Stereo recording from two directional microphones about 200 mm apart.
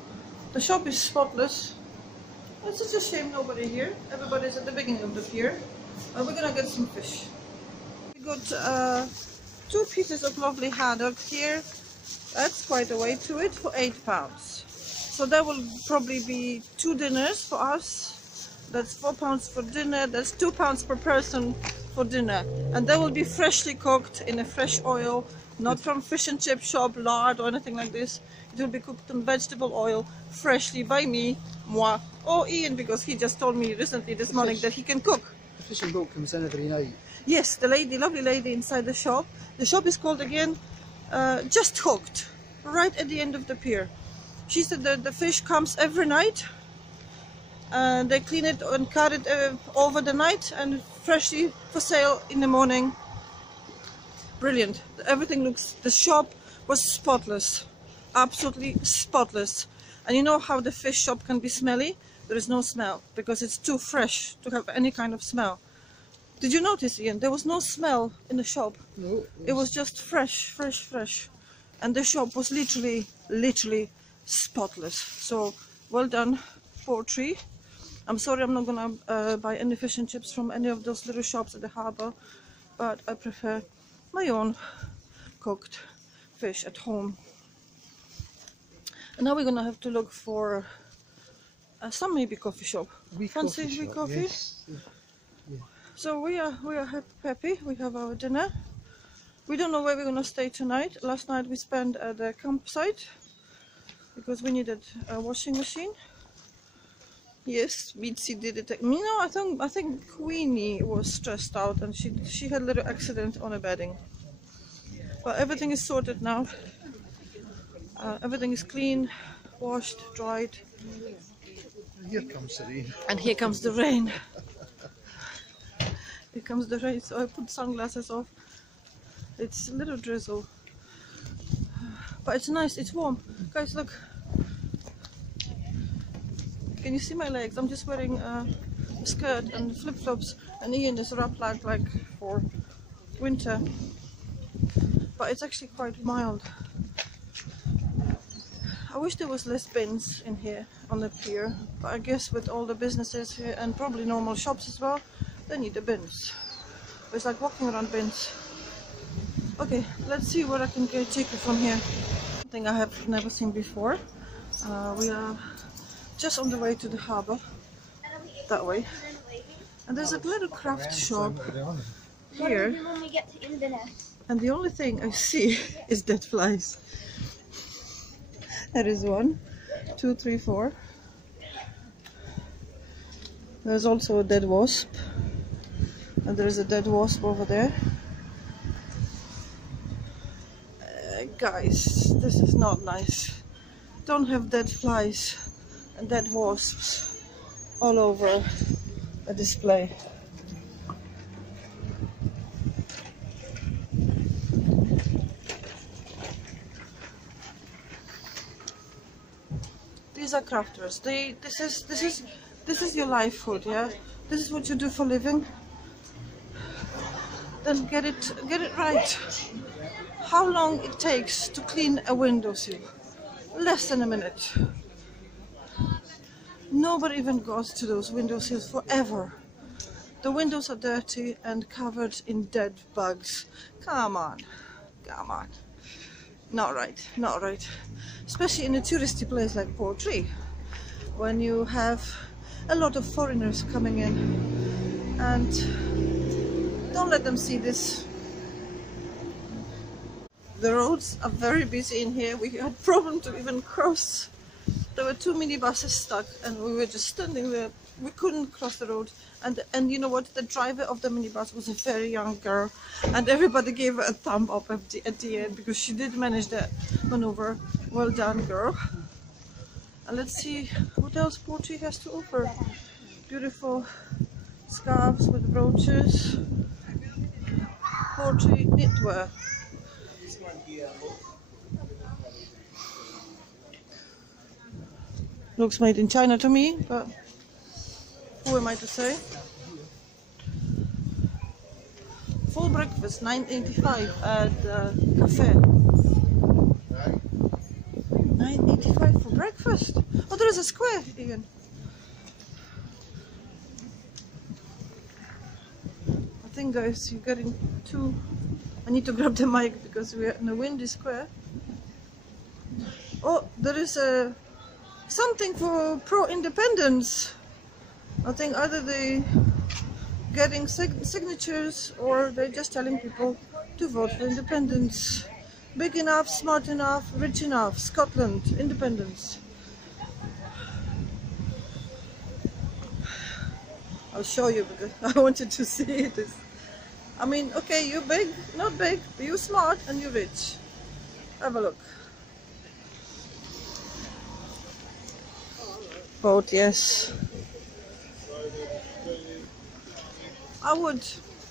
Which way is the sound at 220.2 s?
Centre (ahead or behind).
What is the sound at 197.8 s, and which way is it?
Speech, 40° right (ahead or behind).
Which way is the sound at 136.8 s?
Centre (ahead or behind).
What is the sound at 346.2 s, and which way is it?
Speech, 15° left (ahead or behind).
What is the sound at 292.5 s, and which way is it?
Speech, 5° left (ahead or behind).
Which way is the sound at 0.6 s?
Centre (ahead or behind).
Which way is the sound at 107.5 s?
Centre (ahead or behind).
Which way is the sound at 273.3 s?
10° right (ahead or behind).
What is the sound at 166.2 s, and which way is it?
Speech, centre (ahead or behind).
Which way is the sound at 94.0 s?
Centre (ahead or behind).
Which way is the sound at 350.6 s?
Centre (ahead or behind).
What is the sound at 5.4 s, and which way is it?
Speech, centre (ahead or behind).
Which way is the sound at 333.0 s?
Centre (ahead or behind).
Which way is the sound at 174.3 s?
5° left (ahead or behind).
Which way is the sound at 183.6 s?
20° left (ahead or behind).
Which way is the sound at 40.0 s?
5° right (ahead or behind).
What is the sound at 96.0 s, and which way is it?
Speech, 5° right (ahead or behind).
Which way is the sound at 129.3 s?
5° left (ahead or behind).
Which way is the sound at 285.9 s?
20° right (ahead or behind).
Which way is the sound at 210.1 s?
Centre (ahead or behind).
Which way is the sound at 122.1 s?
50° right (ahead or behind).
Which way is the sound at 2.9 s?
15° right (ahead or behind).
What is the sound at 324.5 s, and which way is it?
Speech, 5° left (ahead or behind).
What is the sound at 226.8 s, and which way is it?
Speech, 5° left (ahead or behind).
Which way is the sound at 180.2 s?
15° left (ahead or behind).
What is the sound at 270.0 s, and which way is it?
A woman's voice, centre (ahead or behind).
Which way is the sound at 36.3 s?
10° left (ahead or behind).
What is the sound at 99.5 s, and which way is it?
Speech, centre (ahead or behind).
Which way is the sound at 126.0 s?
Centre (ahead or behind).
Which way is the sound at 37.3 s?
10° right (ahead or behind).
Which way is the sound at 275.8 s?
Centre (ahead or behind).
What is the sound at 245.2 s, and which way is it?
Speech, centre (ahead or behind).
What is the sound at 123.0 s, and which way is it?
Speech, centre (ahead or behind).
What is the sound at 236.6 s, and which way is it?
Speech, 5° left (ahead or behind).